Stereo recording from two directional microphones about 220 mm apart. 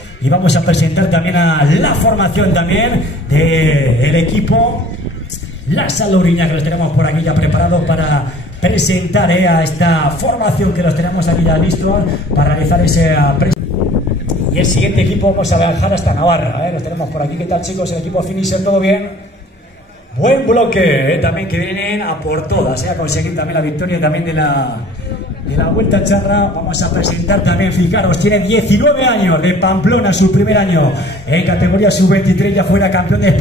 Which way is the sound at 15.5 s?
30° left (ahead or behind).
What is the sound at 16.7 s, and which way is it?
A man's voice, 30° left (ahead or behind).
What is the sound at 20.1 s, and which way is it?
A man's voice, 35° left (ahead or behind).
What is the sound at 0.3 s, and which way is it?
A man's voice, 55° left (ahead or behind).